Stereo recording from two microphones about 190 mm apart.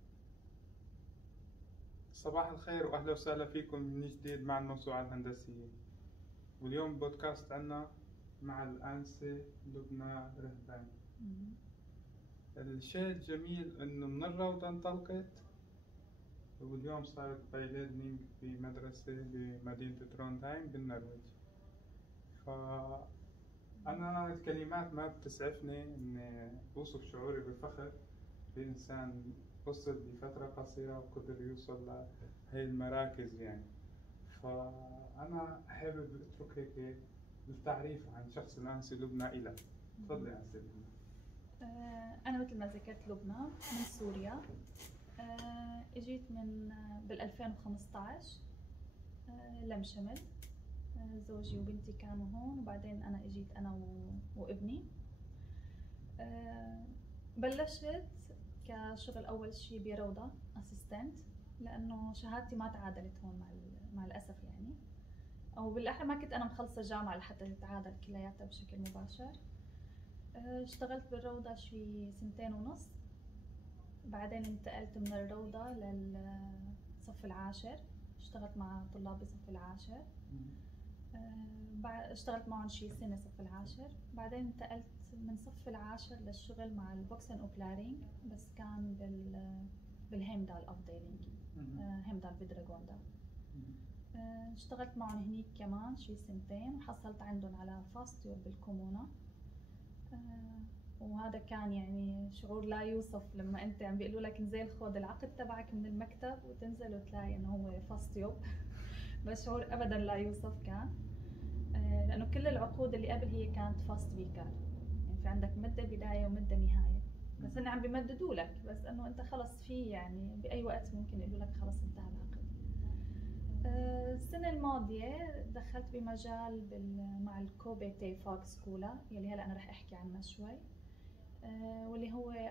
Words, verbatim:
صباح الخير وأهلا وسهلا فيكم من جديد مع الموسوعة الهندسية. واليوم بودكاست عنا مع الآنسة لبنى رهبان. الشيء الجميل إنه من الروضة انطلقت، واليوم صارت بايليرنينج في مدرسة بمدينة تروندهايم بالنرويج. فأنا الكلمات ما بتسعفني إني أوصف شعوري بالفخر بإنسان وصل بفترة قصيرة وقدر يوصل لهي المراكز يعني. فأنا حابب أترك هيك التعريف عن شخص الآنسة لبنى إلى. تفضلي يا آنسة لبنى. أنا مثل ما ذكرت لبنى من سوريا. اجيت من بالألفين وخمسطعش لمشمل. زوجي وبنتي كانوا هون، وبعدين أنا اجيت أنا وابني. بلشت كشغل أول شي بروضة أسيستنت، لأنه شهادتي ما تعادلت هون مع مع الأسف يعني، أو بالأحرى ما كنت أنا مخلصة جامعة لحتى تتعادل كلياتها بشكل مباشر. اشتغلت بالروضة شي سنتين ونص، بعدين انتقلت من الروضة للصف العاشر، اشتغلت مع طلاب بصف العاشر. اشتغلت معهم شي سنة صف العاشر، بعدين انتقلت من صف العاشر للشغل مع البوكسن اوكلارينج، بس كان بال بالهيمدال افديلينج، هيمدال بدراغوندا. اشتغلت معهم هنيك كمان شي سنتين، وحصلت عندهم على فاستيور بالكومونا. وهذا كان يعني شعور لا يوصف، لما انت عم بيقولوا لك انزل خذ العقد تبعك من المكتب وتنزل وتلاقي انه هو فاستيوب. بس شعور ابدا لا يوصف كان، لانه كل العقود اللي قبل هي كانت فاست فيكال، يعني في عندك مده بدايه ومده نهايه، بس هن عم بيمددوا لك، بس انه انت خلص في يعني باي وقت ممكن يقولوا لك خلص انتهى العقد. السنه الماضيه دخلت بمجال مع الكوبيتي فاغ سكولا، يلي هلا انا رح احكي عنها شوي، واللي هو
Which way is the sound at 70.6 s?
Centre (ahead or behind).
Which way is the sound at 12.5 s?
20° left (ahead or behind).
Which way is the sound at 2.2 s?
20° left (ahead or behind).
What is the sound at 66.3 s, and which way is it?
A woman's voice, centre (ahead or behind).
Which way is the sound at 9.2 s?
15° left (ahead or behind).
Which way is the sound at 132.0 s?
Centre (ahead or behind).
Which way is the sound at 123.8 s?
Centre (ahead or behind).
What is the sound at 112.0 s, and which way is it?
A woman's voice, centre (ahead or behind).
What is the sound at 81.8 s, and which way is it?
A woman's voice, centre (ahead or behind).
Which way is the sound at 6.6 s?
20° left (ahead or behind).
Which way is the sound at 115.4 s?
Centre (ahead or behind).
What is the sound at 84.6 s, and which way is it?
A woman's voice, centre (ahead or behind).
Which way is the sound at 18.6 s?
20° left (ahead or behind).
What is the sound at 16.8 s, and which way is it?
A man's voice, 20° left (ahead or behind).